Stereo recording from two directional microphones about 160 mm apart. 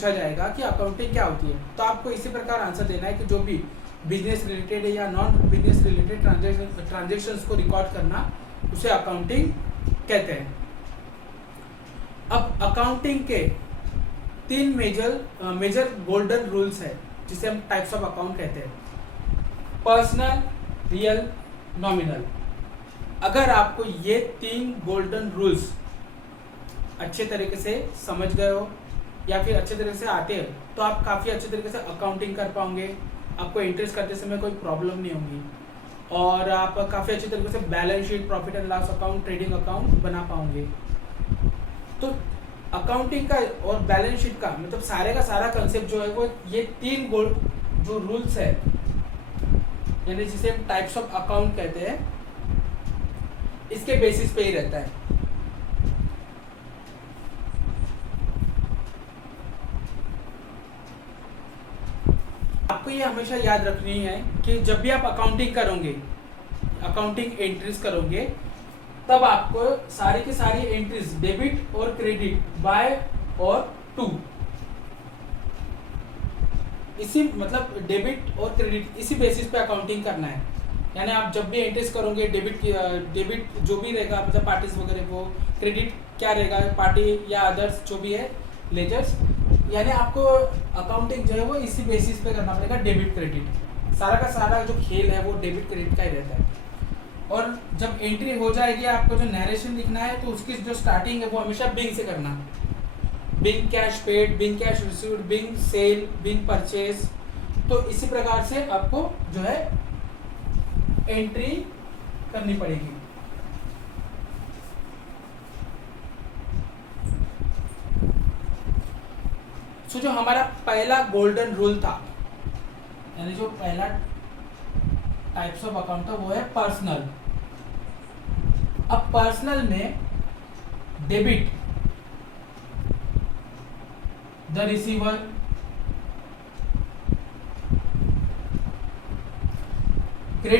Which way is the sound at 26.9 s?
15° left (ahead or behind).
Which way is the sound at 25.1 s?
15° left (ahead or behind).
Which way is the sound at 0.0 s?
20° left (ahead or behind).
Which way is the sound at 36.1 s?
15° left (ahead or behind).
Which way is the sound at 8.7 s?
20° left (ahead or behind).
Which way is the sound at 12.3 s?
10° left (ahead or behind).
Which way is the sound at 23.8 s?
10° left (ahead or behind).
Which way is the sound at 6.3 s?
20° left (ahead or behind).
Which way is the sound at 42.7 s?
15° left (ahead or behind).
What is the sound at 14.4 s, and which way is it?
Speech, 15° left (ahead or behind).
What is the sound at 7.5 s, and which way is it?
Speech, 20° left (ahead or behind).